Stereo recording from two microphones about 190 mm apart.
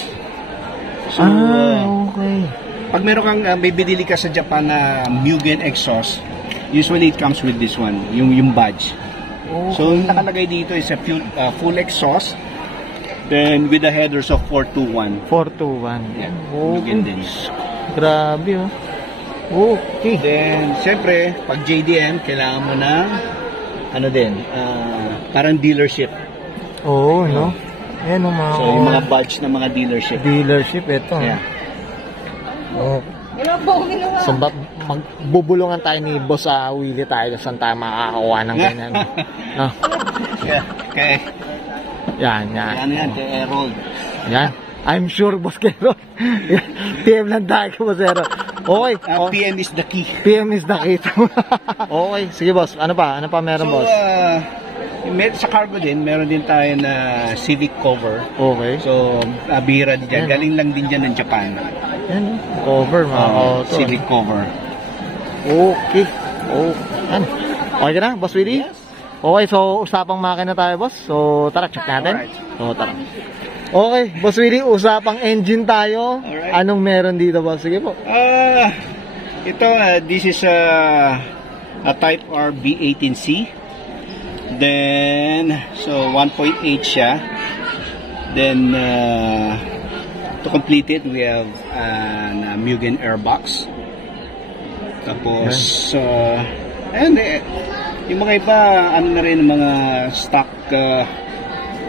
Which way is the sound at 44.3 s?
5° right (ahead or behind).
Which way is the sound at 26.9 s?
10° left (ahead or behind).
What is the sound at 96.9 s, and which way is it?
A man's voice, 55° left (ahead or behind).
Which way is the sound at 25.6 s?
55° right (ahead or behind).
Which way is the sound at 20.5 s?
70° right (ahead or behind).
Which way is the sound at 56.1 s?
65° right (ahead or behind).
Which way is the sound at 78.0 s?
45° left (ahead or behind).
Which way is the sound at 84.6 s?
45° left (ahead or behind).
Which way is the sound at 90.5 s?
45° left (ahead or behind).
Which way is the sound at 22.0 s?
60° right (ahead or behind).